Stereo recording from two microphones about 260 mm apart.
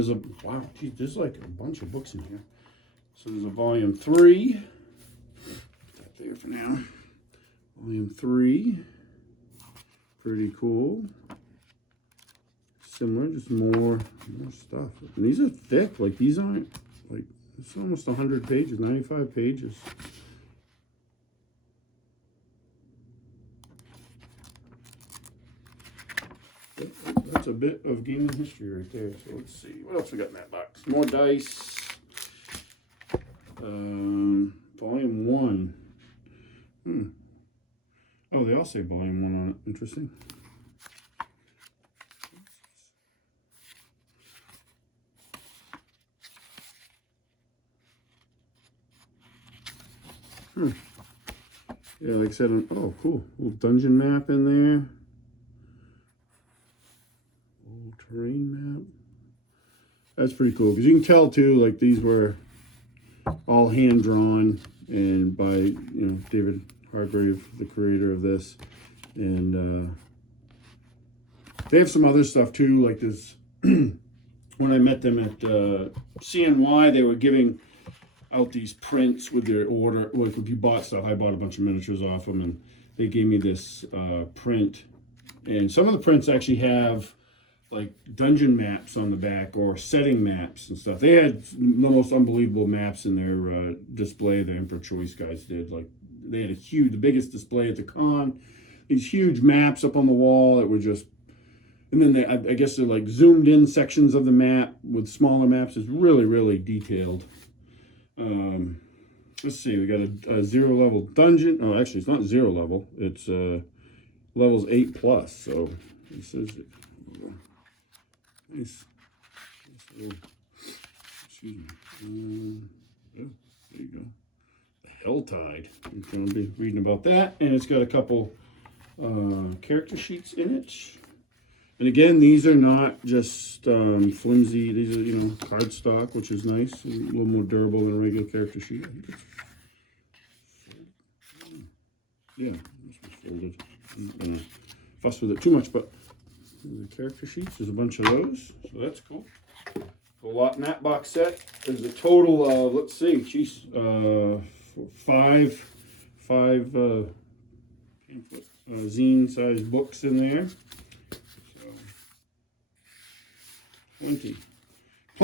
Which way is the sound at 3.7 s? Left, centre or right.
Centre.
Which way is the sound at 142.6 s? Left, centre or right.
Centre.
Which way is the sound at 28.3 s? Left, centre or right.
Centre.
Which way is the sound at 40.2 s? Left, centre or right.
Centre.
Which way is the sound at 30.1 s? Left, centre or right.
Centre.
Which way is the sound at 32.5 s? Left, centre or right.
Centre.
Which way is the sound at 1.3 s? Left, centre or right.
Centre.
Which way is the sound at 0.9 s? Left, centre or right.
Left.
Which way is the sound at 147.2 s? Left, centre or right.
Centre.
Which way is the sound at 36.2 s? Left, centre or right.
Left.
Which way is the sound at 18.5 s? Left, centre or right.
Left.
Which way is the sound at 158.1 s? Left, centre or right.
Left.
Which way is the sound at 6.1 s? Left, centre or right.
Left.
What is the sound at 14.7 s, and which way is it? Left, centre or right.
Speech, left.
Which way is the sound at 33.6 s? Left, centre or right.
Left.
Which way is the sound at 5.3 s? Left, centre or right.
Centre.